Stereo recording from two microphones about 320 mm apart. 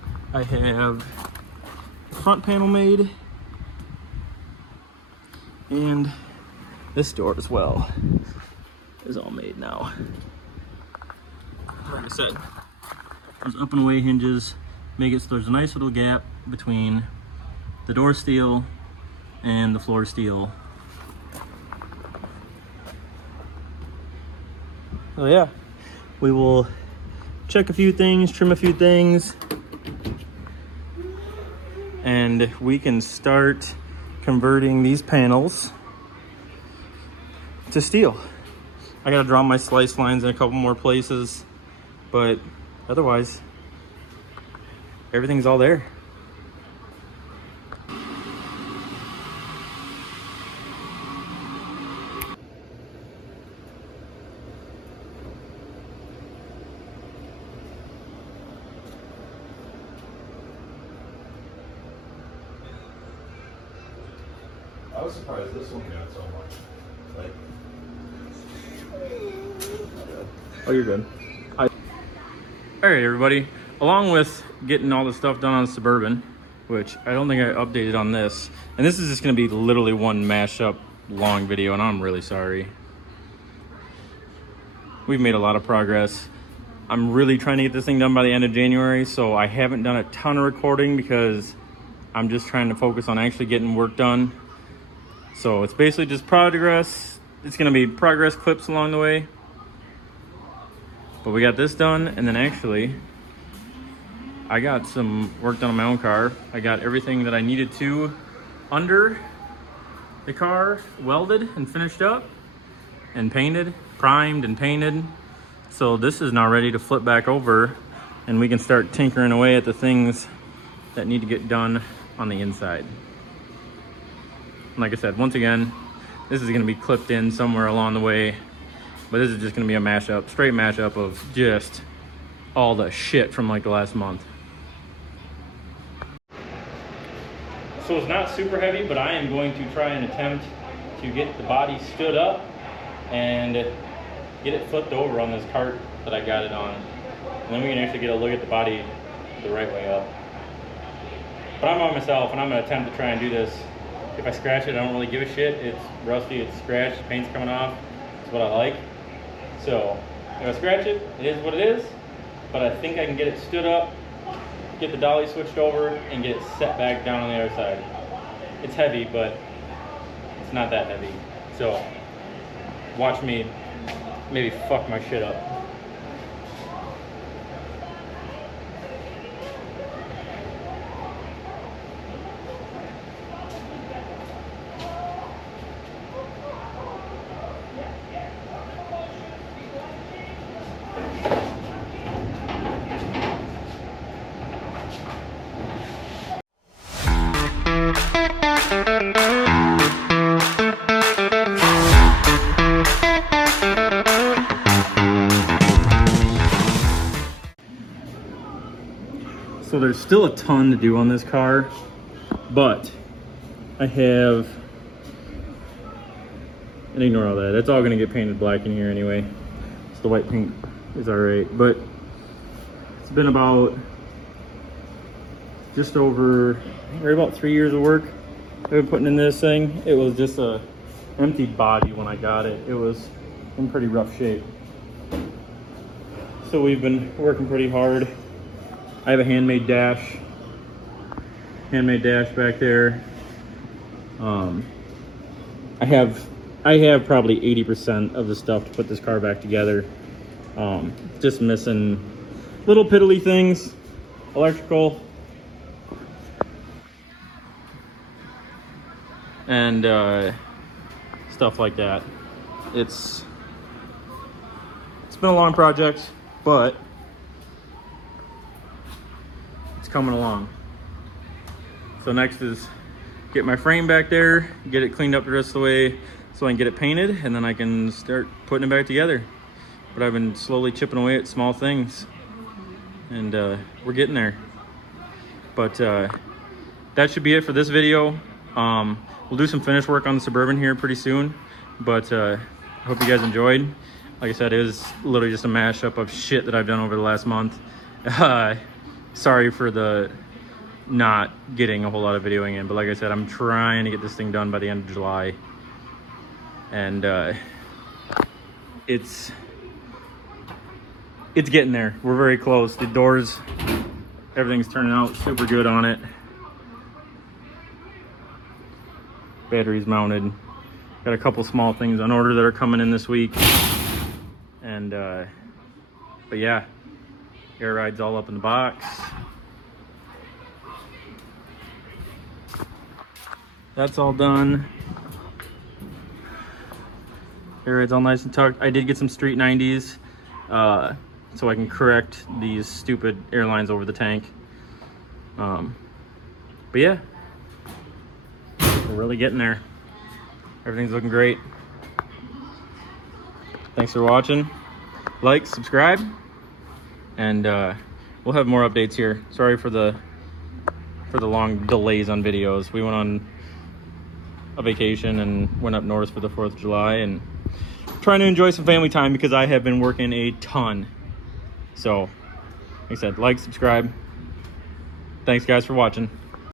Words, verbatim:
I have the front panel made and this door as well is all made now. Like I said, those open away hinges make it so there's a nice little gap between the door steel and the floor steel. Oh yeah, we will check a few things, trim a few things, and we can start converting these panels to steel. I gotta draw my slice lines in a couple more places, but otherwise, everything's all there. I was surprised this one got so much. Like, oh, you're good. I... All right, everybody. Along with getting all the stuff done on Suburban, which I don't think I updated on this, and this is just going to be literally one mashed up long video, and I'm really sorry. We've made a lot of progress. I'm really trying to get this thing done by the end of January, so I haven't done a ton of recording because I'm just trying to focus on actually getting work done. So it's basically just progress. It's gonna be progress clips along the way. But we got this done, and then actually, I got some work done on my own car. I got everything that I needed to under the car welded and finished up and painted, primed and painted. So this is now ready to flip back over, and we can start tinkering away at the things that need to get done on the inside. Like I said, once again, this is going to be clipped in somewhere along the way, but this is just going to be a mashup, straight mashup of just all the shit from like the last month. So it's not super heavy, but I am going to try and attempt to get the body stood up and get it flipped over on this cart that I got it on. And then we can actually get a look at the body the right way up. But I'm on myself, and I'm going to attempt to try and do this. If I scratch it, I don't really give a shit. It's rusty, it's scratched, paint's coming off. It's what I like. So if I scratch it, it is what it is. But I think I can get it stood up, get the dolly switched over, and get it set back down on the other side. It's heavy, but it's not that heavy. So watch me maybe fuck my shit up. So there's still a ton to do on this car, but I have, and ignore all that, it's all gonna get painted black in here anyway. So the white paint is all right, but it's been about just over, right about three years of work I've been putting in this thing. It was just a empty body when I got it. It was in pretty rough shape. So we've been working pretty hard. I have a handmade dash, handmade dash back there. Um, I have, I have probably eighty percent of the stuff to put this car back together. Um, just missing little piddly things, electrical, and uh, stuff like that. It's, it's been a long project, but coming along. So next is get my frame back there, get it cleaned up the rest of the way so I can get it painted, and then I can start putting it back together. But I've been slowly chipping away at small things, and uh, we're getting there. But uh, that should be it for this video. Um, we'll do some finish work on the Suburban here pretty soon, but uh, I hope you guys enjoyed. Like I said, it was literally just a mashup of shit that I've done over the last month. Uh, Sorry for the not getting a whole lot of videoing in, but like I said, I'm trying to get this thing done by the end of July. And uh, it's it's getting there. We're very close. The doors, everything's turning out super good on it. Batteries mounted. Got a couple small things on order that are coming in this week. And uh, but yeah. Air ride's all up in the box. That's all done. Air ride's all nice and tucked. I did get some Street nineties uh, so I can correct these stupid airlines over the tank. Um, but yeah, we're really getting there. Everything's looking great. Thanks for watching. Like, subscribe. And uh, we'll have more updates here. Sorry for the for the long delays on videos. We went on a vacation and went up north for the fourth of July and trying to enjoy some family time because I have been working a ton. So, like I said, like, subscribe. Thanks guys for watching.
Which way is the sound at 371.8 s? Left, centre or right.
Centre.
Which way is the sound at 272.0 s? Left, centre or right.
Centre.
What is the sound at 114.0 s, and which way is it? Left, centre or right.
Speech, centre.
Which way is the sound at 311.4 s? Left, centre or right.
Centre.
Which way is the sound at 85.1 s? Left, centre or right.
Centre.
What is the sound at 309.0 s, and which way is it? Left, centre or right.
Speech, centre.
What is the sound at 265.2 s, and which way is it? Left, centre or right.
Speech, centre.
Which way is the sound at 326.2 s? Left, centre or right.
Centre.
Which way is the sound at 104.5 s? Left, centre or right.
Centre.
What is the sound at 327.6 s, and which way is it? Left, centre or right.
Speech, centre.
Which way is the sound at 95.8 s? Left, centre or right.
Centre.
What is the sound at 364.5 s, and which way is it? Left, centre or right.
Speech, centre.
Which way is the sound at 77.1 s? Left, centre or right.
Centre.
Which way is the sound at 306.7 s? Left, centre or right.
Centre.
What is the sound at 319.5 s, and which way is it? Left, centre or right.
Speech, centre.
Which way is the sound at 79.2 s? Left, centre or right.
Centre.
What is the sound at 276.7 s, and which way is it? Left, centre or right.
Speech, centre.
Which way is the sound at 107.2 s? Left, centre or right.
Centre.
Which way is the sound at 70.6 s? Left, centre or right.
Centre.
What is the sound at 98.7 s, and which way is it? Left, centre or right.
Speech, centre.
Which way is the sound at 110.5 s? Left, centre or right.
Right.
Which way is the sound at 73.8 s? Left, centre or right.
Centre.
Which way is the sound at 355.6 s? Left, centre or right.
Centre.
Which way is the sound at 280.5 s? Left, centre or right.
Centre.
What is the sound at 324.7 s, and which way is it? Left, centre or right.
Speech, centre.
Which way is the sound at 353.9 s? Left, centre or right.
Centre.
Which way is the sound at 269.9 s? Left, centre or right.
Centre.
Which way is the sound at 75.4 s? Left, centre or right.
Centre.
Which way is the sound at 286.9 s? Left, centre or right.
Centre.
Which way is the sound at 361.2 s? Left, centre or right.
Centre.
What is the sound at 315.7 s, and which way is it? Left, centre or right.
Speech, centre.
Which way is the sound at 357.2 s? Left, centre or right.
Centre.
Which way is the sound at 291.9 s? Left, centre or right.
Centre.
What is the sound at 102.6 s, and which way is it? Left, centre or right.
Speech, right.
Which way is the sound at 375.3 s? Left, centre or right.
Centre.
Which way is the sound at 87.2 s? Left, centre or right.
Centre.